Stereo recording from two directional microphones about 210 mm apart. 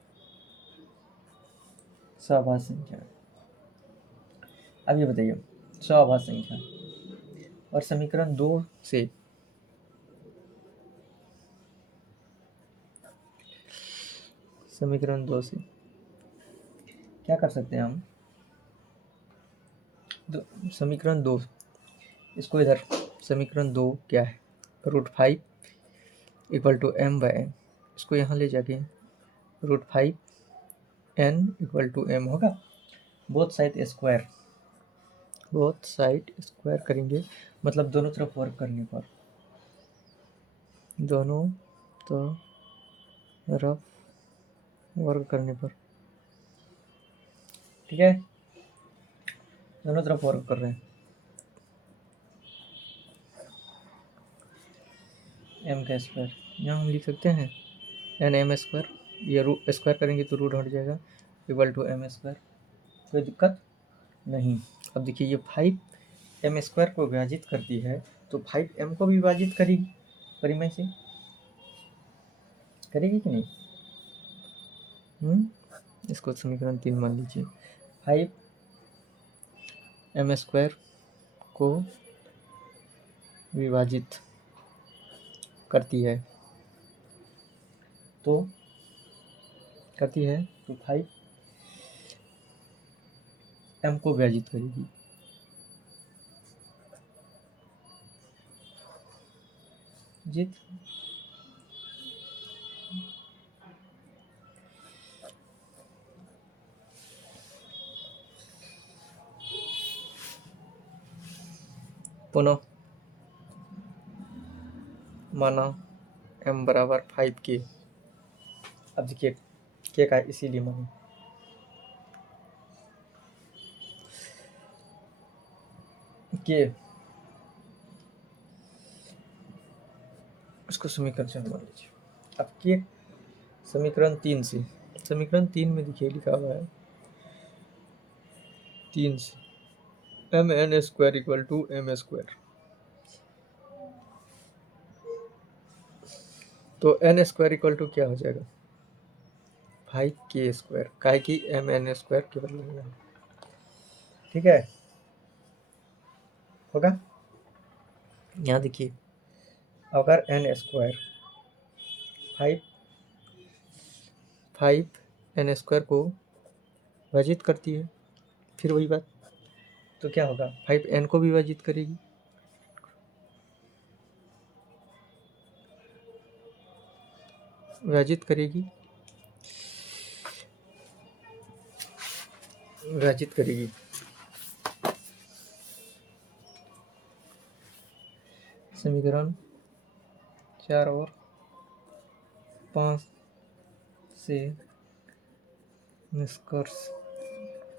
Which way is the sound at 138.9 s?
30° right (ahead or behind).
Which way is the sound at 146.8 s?
30° right (ahead or behind).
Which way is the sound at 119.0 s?
45° right (ahead or behind).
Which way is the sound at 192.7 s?
50° right (ahead or behind).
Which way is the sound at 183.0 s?
45° right (ahead or behind).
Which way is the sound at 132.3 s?
45° right (ahead or behind).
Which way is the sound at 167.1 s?
30° right (ahead or behind).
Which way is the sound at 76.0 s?
35° right (ahead or behind).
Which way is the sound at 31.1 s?
40° right (ahead or behind).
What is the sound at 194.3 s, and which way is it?
Speech, 50° right (ahead or behind).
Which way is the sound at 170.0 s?
45° right (ahead or behind).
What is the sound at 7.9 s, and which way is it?
Speech, 45° right (ahead or behind).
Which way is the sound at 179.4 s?
25° right (ahead or behind).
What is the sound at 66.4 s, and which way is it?
Speech, 40° right (ahead or behind).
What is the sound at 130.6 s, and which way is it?
Speech, 30° right (ahead or behind).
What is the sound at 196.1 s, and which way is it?
Speech, 45° right (ahead or behind).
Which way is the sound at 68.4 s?
20° right (ahead or behind).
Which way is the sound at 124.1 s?
35° right (ahead or behind).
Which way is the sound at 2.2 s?
40° right (ahead or behind).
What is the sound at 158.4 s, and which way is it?
Speech, 35° right (ahead or behind).